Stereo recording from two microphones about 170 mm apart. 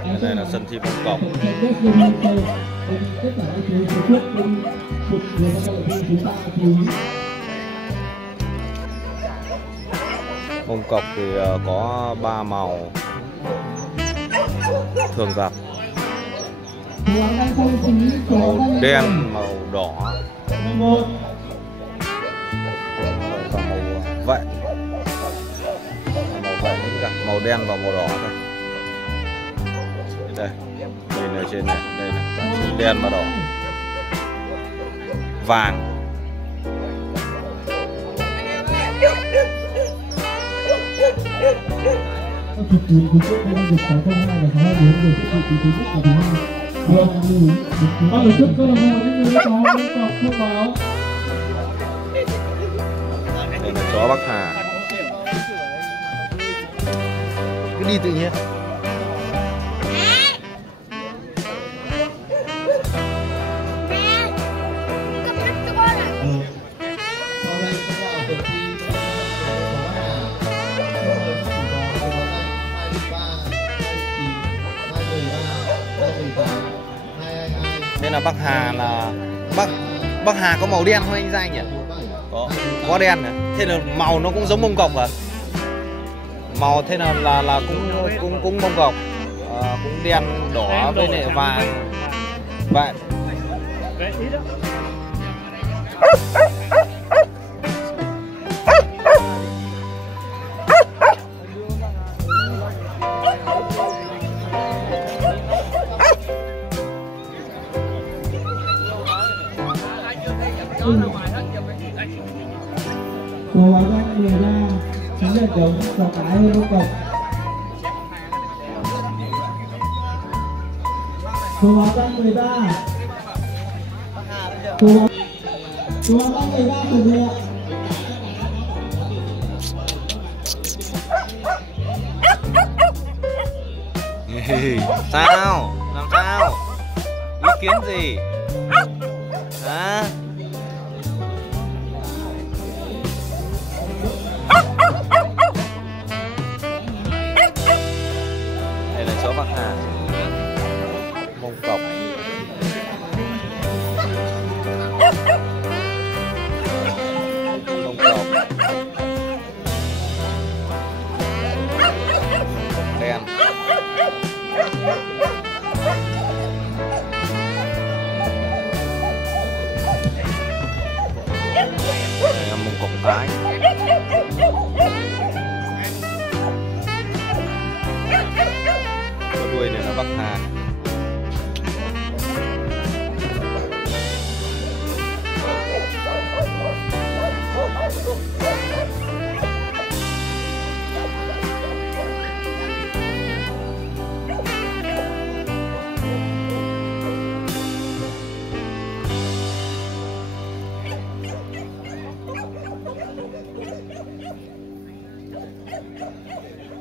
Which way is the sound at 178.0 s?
60° left (ahead or behind).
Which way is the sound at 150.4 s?
Centre (ahead or behind).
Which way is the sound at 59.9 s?
65° left (ahead or behind).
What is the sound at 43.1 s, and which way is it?
Music, centre (ahead or behind).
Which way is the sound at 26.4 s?
Centre (ahead or behind).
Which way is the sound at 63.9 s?
70° left (ahead or behind).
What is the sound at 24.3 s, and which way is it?
Speech, 20° right (ahead or behind).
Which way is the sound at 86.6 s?
5° left (ahead or behind).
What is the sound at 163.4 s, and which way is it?
Dog, 35° left (ahead or behind).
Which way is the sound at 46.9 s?
60° right (ahead or behind).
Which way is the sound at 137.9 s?
Centre (ahead or behind).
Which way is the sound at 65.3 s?
50° left (ahead or behind).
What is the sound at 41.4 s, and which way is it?
Speech, 45° left (ahead or behind).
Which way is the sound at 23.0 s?
Centre (ahead or behind).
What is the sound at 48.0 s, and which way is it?
Speech, centre (ahead or behind).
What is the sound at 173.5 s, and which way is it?
Music, 50° left (ahead or behind).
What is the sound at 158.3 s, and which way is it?
Music, 65° left (ahead or behind).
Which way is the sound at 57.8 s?
5° left (ahead or behind).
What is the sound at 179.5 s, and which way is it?
Music, centre (ahead or behind).